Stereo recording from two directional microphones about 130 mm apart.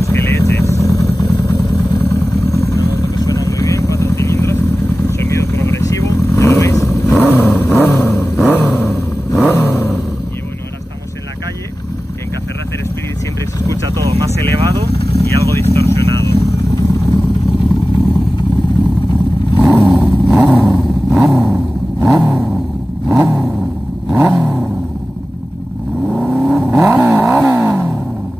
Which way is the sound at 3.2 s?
25° left (ahead or behind).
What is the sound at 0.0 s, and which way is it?
Vehicle, 20° left (ahead or behind).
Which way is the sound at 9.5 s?
20° left (ahead or behind).